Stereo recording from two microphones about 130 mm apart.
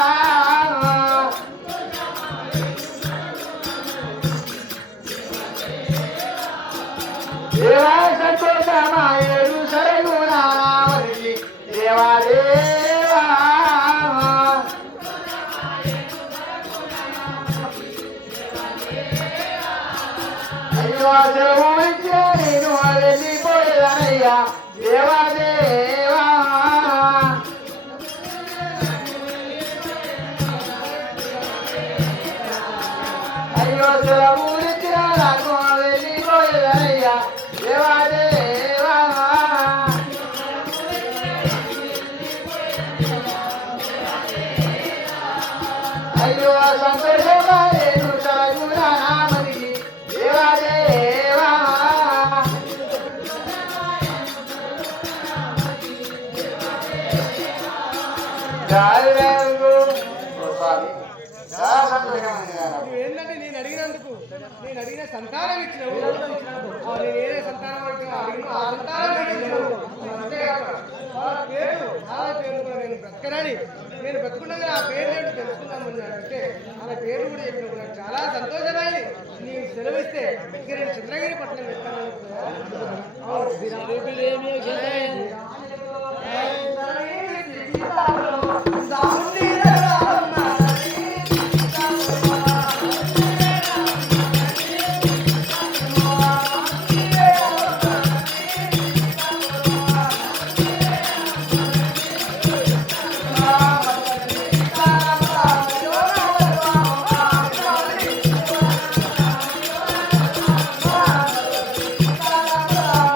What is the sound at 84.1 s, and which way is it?
Speech, 40° left (ahead or behind).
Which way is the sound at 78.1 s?
5° right (ahead or behind).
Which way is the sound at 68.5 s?
10° right (ahead or behind).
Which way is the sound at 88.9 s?
15° left (ahead or behind).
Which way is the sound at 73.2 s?
10° right (ahead or behind).